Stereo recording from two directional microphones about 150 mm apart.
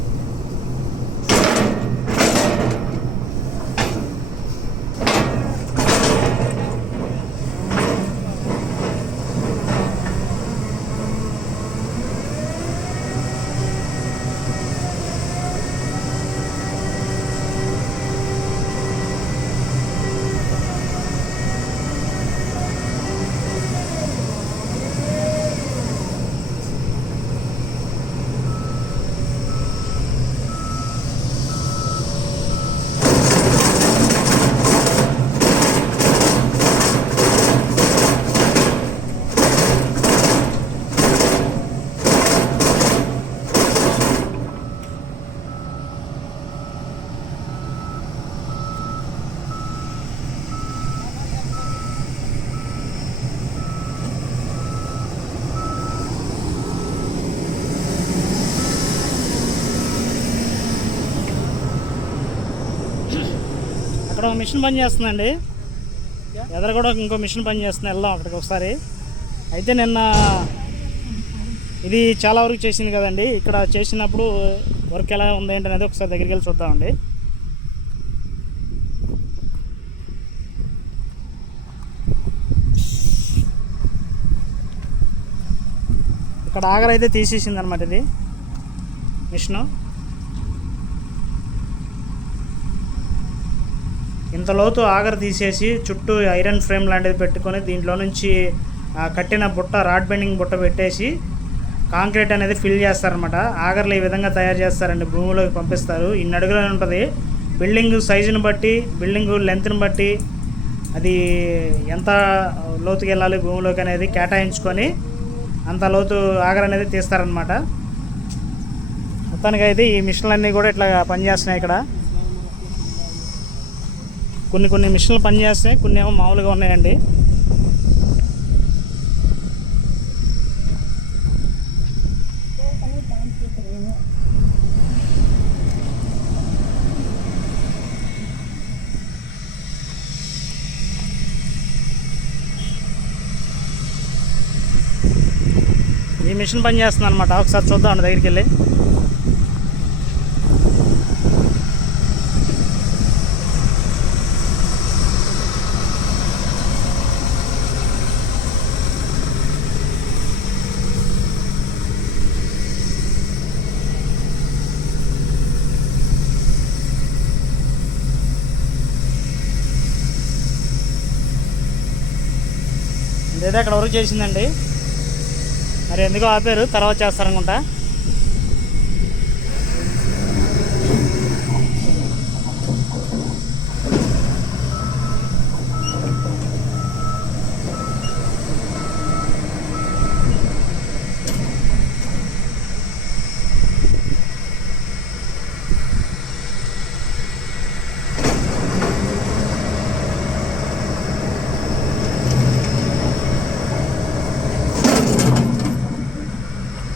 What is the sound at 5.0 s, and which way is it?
Sliding door, centre (ahead or behind).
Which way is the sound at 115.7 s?
Centre (ahead or behind).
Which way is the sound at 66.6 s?
45° left (ahead or behind).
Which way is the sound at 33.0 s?
10° left (ahead or behind).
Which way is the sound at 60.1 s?
70° right (ahead or behind).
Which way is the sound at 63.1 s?
30° left (ahead or behind).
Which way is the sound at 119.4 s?
15° left (ahead or behind).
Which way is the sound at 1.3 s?
5° right (ahead or behind).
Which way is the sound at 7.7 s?
10° left (ahead or behind).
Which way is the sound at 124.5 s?
35° left (ahead or behind).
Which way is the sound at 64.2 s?
50° left (ahead or behind).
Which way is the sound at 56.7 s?
45° right (ahead or behind).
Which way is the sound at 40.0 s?
10° left (ahead or behind).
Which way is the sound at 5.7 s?
5° left (ahead or behind).